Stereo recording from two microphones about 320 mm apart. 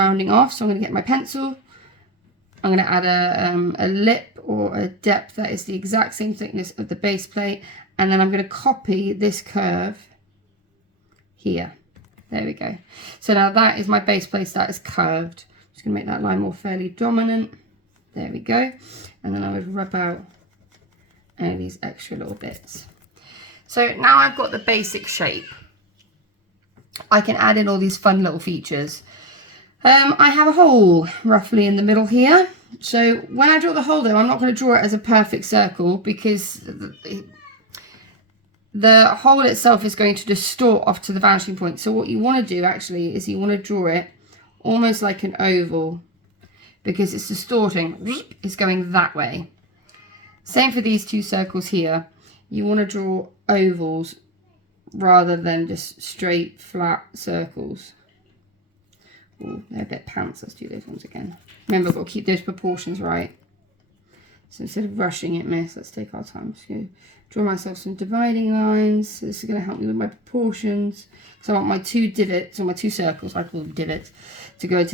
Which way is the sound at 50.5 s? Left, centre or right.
Centre.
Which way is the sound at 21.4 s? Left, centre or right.
Centre.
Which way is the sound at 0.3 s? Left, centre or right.
Centre.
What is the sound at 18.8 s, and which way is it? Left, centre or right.
Speech, centre.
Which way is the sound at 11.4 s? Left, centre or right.
Centre.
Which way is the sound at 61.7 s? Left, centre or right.
Centre.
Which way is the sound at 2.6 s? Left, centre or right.
Centre.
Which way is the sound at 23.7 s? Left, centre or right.
Centre.